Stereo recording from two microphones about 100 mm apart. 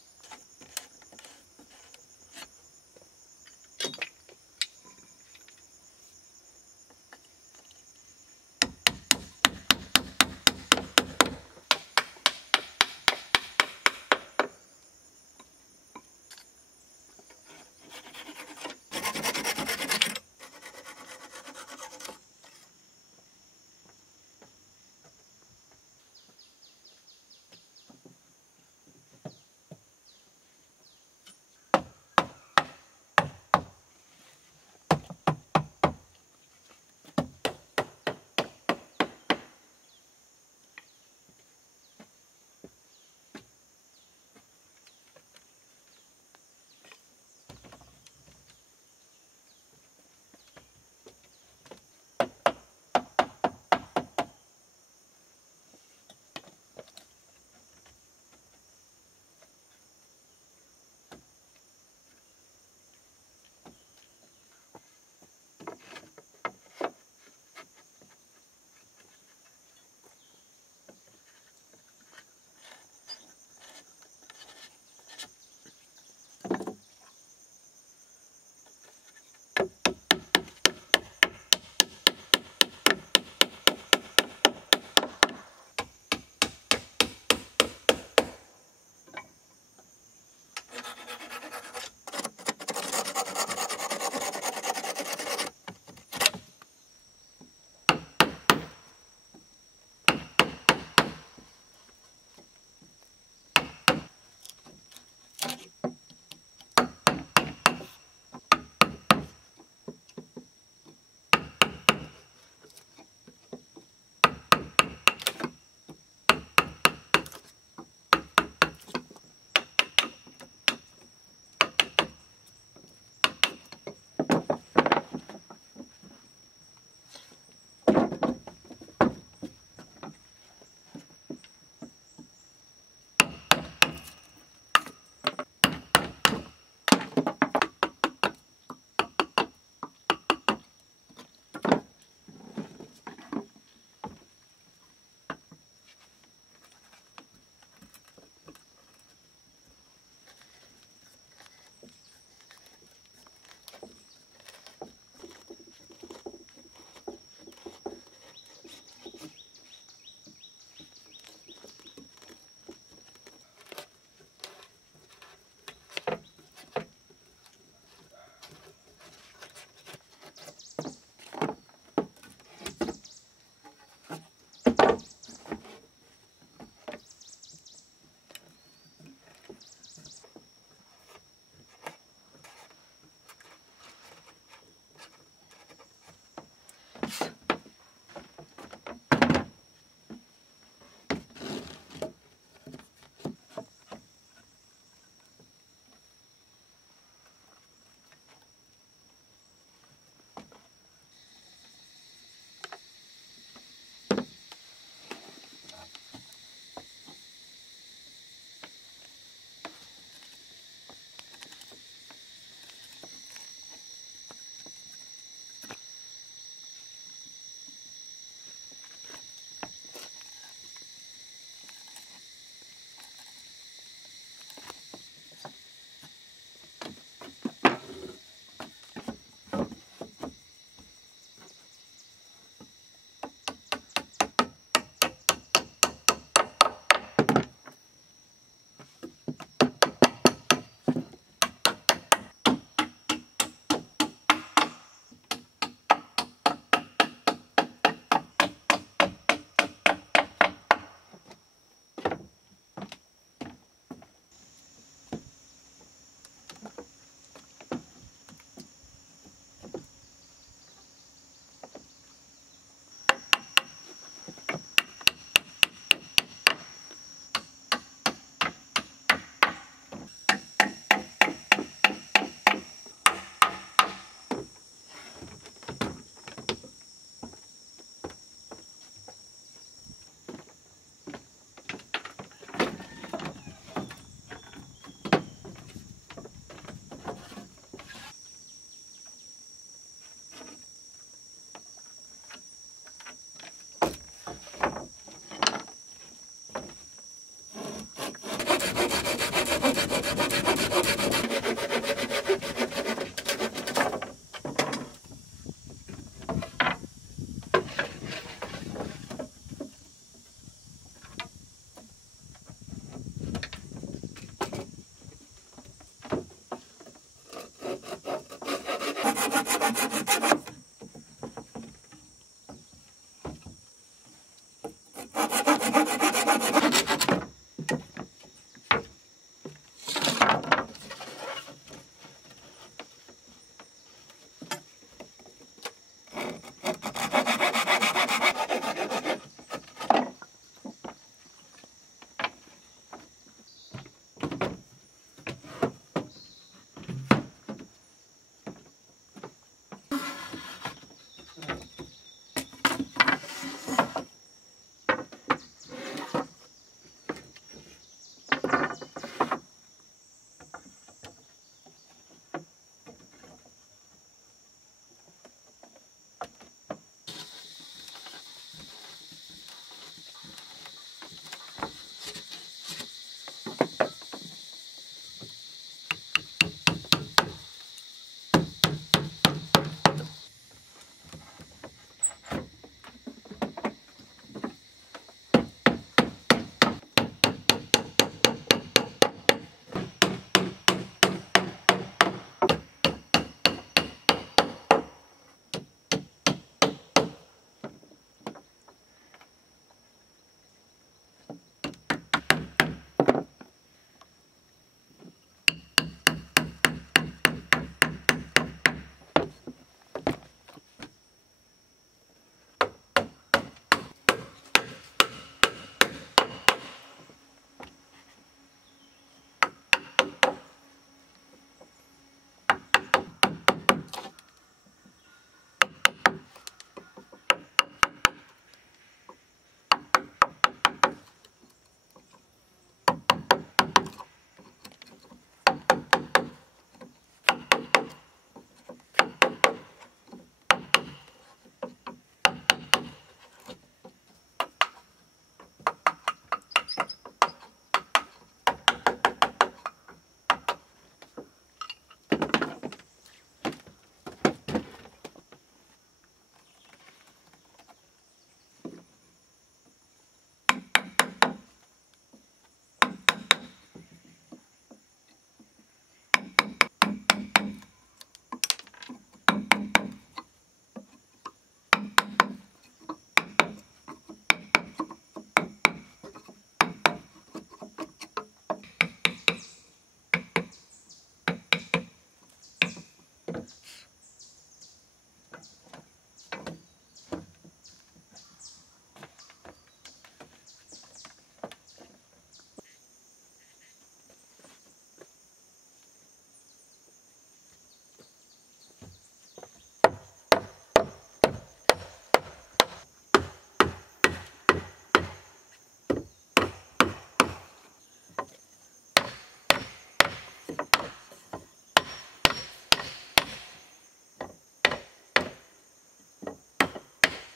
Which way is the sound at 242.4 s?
5° right (ahead or behind).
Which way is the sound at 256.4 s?
5° left (ahead or behind).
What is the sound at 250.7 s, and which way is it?
Chopping, centre (ahead or behind).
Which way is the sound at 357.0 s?
25° right (ahead or behind).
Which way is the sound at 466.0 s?
5° left (ahead or behind).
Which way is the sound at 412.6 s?
5° left (ahead or behind).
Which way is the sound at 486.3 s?
5° left (ahead or behind).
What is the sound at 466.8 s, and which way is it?
Wood block, 5° right (ahead or behind).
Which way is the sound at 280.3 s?
15° left (ahead or behind).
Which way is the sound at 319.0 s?
20° right (ahead or behind).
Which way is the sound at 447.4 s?
Centre (ahead or behind).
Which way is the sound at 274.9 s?
5° left (ahead or behind).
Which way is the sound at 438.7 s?
15° left (ahead or behind).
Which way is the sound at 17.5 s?
5° left (ahead or behind).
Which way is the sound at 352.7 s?
10° left (ahead or behind).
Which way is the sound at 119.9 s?
5° right (ahead or behind).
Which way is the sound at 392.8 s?
Centre (ahead or behind).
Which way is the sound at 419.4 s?
10° right (ahead or behind).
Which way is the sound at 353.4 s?
30° left (ahead or behind).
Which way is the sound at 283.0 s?
Centre (ahead or behind).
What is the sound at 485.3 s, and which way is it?
Vehicle, 5° left (ahead or behind).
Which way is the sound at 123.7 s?
5° right (ahead or behind).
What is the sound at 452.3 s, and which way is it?
Door, 5° right (ahead or behind).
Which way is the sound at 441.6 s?
5° left (ahead or behind).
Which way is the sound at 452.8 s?
Centre (ahead or behind).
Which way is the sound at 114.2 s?
Centre (ahead or behind).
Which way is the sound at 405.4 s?
Centre (ahead or behind).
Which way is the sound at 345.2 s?
5° left (ahead or behind).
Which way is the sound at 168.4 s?
Centre (ahead or behind).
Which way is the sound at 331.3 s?
20° left (ahead or behind).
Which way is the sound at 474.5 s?
5° left (ahead or behind).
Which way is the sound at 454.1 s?
20° right (ahead or behind).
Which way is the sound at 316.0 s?
5° left (ahead or behind).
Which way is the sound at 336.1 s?
5° left (ahead or behind).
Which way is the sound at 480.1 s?
Centre (ahead or behind).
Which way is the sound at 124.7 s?
15° right (ahead or behind).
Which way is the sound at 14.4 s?
5° left (ahead or behind).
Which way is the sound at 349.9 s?
20° left (ahead or behind).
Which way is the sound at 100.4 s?
Centre (ahead or behind).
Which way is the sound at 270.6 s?
5° left (ahead or behind).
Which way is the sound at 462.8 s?
5° left (ahead or behind).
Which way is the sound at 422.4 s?
Centre (ahead or behind).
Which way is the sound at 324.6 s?
20° right (ahead or behind).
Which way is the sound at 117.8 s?
Centre (ahead or behind).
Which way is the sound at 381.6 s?
5° left (ahead or behind).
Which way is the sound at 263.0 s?
Centre (ahead or behind).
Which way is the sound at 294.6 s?
5° left (ahead or behind).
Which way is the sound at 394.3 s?
Centre (ahead or behind).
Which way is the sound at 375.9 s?
5° right (ahead or behind).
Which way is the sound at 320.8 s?
15° right (ahead or behind).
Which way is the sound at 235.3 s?
5° right (ahead or behind).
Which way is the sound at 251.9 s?
5° left (ahead or behind).